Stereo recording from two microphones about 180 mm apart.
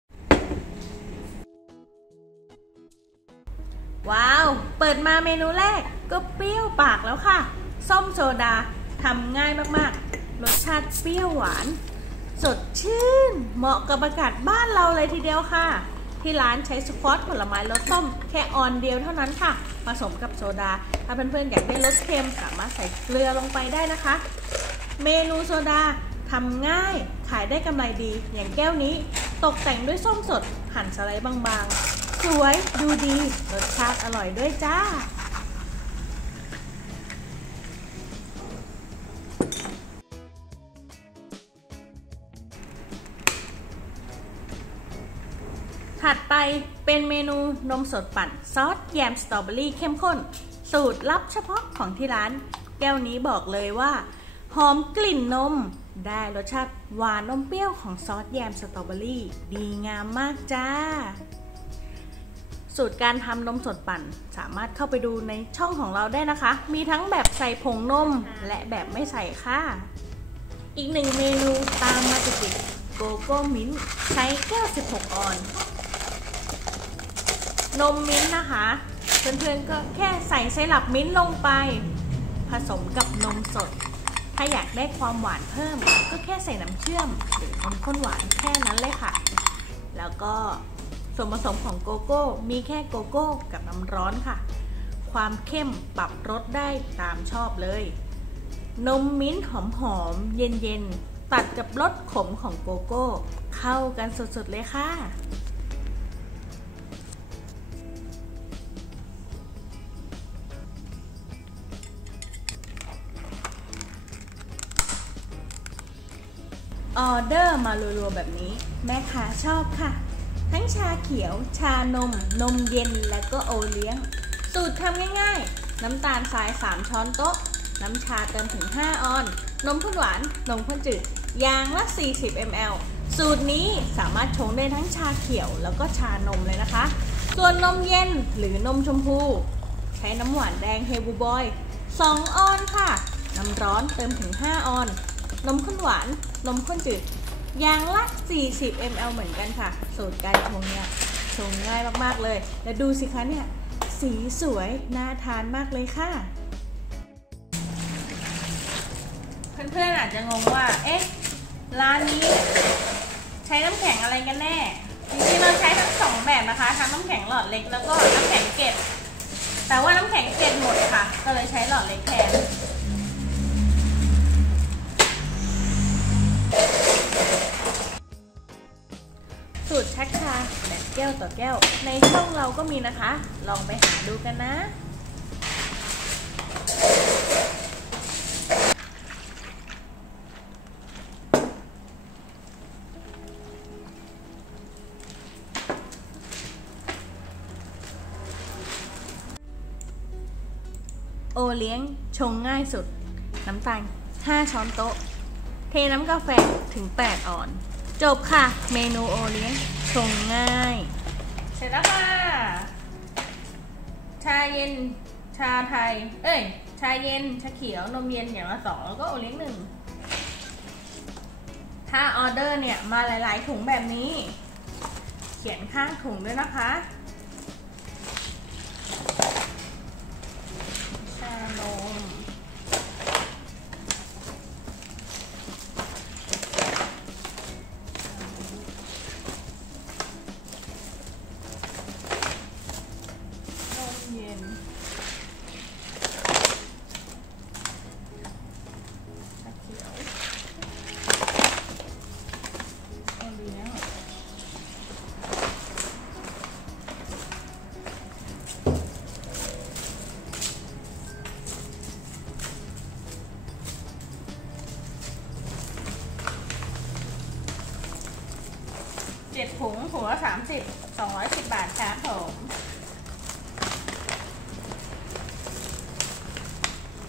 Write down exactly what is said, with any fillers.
ว้าวเปิดมาเมนูแรกก็เปรี้ยวปากแล้วค่ะส้มโซดาทำง่ายมากๆรสชาติเปรี้ยวหวานสดชื่นเหมาะกับอากาศบ้านเราเลยทีเดียวค่ะที่ร้านใช้สควอตผลไม้รสส้มแค่ออนเดียวเท่านั้นค่ะผสมกับโซดาถ้าเพื่อนๆอยากได้รสเค็มสามารถใส่เกลือลงไปได้นะคะเมนูโซดาทำง่ายขายได้กำไรดีอย่างแก้วนี้ตกแต่งด้วยส้มสดหั่นสไลด์บางๆสวยดูดีรสชาติอร่อยด้วยจ้าถัดไปเป็นเมนูนมสดปั่นซอสแยมสตรอเบอรี่เข้มข้นสูตรลับเฉพาะของที่ร้านแก้วนี้บอกเลยว่าหอมกลิ่นนมได้รสชาติหวานอมเปรี้ยวของซอสแยมสตรอเบอรี่ดีงามมากจ้าสูตรการทำนมสดปั่นสามารถเข้าไปดูในช่องของเราได้นะคะมีทั้งแบบใส่ผงนมและแบบไม่ใส่ค่ะอีกหนึ่งเมนูตามมาติดๆโกโก้มิ้นท์ใช้แก้วสิบหกออนซ์นมมิ้นท์นะคะเพื่อนๆก็แค่ใส่ไซรัปมิ้นท์ลงไปผสมกับนมสดถ้าอยากได้ความหวานเพิ่มก็แค่ใส่น้ำเชื่อมหรือนมข้นหวานแค่นั้นเลยค่ะแล้วก็ส่วนผสมของโกโก้มีแค่โกโก้กับน้ำร้อนค่ะความเข้มปรับรสได้ตามชอบเลยนมมิ้นท์หอมๆเย็นๆตัดกับรสขมของโกโก้เข้ากันสุดๆเลยค่ะออเดอร์มารัวๆแบบนี้แม่ค้าชอบค่ะทั้งชาเขียวชานมนมเย็นและก็โอเลี้ยงสูตรทำง่ายๆน้ำตาลทรายสามช้อนโต๊ะน้ำชาเติมถึงห้าออนซ์นมข้นหวานนมข้นจืดอย่างละสี่สิบมิลลิลิตรสูตรนี้สามารถชงได้ทั้งชาเขียวแล้วก็ชานมเลยนะคะส่วนนมเย็นหรือนมชมพูใช้น้ำหวานแดงเฮลบูบอยสองออนซ์ค่ะน้ำร้อนเติมถึงห้าออนซ์นมข้นหวานนมข้นจืดอย่างละสี่สิบมิลลิลิตรเหมือนกันค่ะสูตรการชงเนี่ยชงง่ายมากๆเลยและดูสิคะเนี่ยสีสวยน่าทานมากเลยค่ะเพื่อนๆอาจจะงงว่าเอ๊ะร้านนี้ใช้น้ำแข็งอะไรกันแน่จริงๆเราใช้ทั้งสองแบบนะคะทั้งน้ำแข็งหลอดเล็กแล้วก็น้ำแข็งเกล็ดแต่ว่าน้ำแข็งเกล็ดหมดค่ะก็เลยใช้หลอดเล็กแทนสูตรชักชาแบบแก้วต่อแก้วในช่องเราก็มีนะคะลองไปหาดูกันนะโอเลี้ยงชงง่ายสุดน้ำตาลห้าช้อนโต๊ะเทน้ำกาแฟถึงแปดออนซ์จบค่ะเมนูโอเลี้ยงชงง่ายเสร็จแล้วค่ะชาเย็นชาไทยเอ้ยชาเย็นชาเขียวนมเย็นอย่างละสองแล้วก็โอเลี้ยงหนึ่งถ้าออเดอร์เนี่ยมาหลายๆถุงแบบนี้เขียนข้างถุงด้วยนะคะชานมเจ็ดถุงถุงละสามสิบสองร้อยสิบบาทครับผม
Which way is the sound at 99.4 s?
15° right (ahead or behind).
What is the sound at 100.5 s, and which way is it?
A woman's voice, 5° right (ahead or behind).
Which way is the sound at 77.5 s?
5° right (ahead or behind).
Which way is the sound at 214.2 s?
15° left (ahead or behind).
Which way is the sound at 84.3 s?
10° right (ahead or behind).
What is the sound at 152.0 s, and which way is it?
A woman's voice, 20° right (ahead or behind).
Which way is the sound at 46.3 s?
10° right (ahead or behind).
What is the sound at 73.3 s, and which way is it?
A woman's voice, 10° right (ahead or behind).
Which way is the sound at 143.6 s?
20° right (ahead or behind).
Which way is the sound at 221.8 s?
15° left (ahead or behind).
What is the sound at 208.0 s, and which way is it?
Speech, 10° right (ahead or behind).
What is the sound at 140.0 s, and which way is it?
A woman's voice, 20° right (ahead or behind).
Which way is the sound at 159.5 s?
10° left (ahead or behind).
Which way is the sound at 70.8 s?
5° right (ahead or behind).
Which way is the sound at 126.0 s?
20° right (ahead or behind).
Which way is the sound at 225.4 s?
15° left (ahead or behind).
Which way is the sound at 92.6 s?
10° right (ahead or behind).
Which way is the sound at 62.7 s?
10° right (ahead or behind).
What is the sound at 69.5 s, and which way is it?
A woman's voice, 10° right (ahead or behind).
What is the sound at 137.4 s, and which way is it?
Speech, 20° right (ahead or behind).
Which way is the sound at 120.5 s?
15° right (ahead or behind).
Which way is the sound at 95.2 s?
5° right (ahead or behind).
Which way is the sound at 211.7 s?
15° left (ahead or behind).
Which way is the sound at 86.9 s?
20° left (ahead or behind).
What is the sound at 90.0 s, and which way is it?
A woman's voice, 10° right (ahead or behind).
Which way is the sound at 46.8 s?
10° right (ahead or behind).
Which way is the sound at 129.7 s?
20° right (ahead or behind).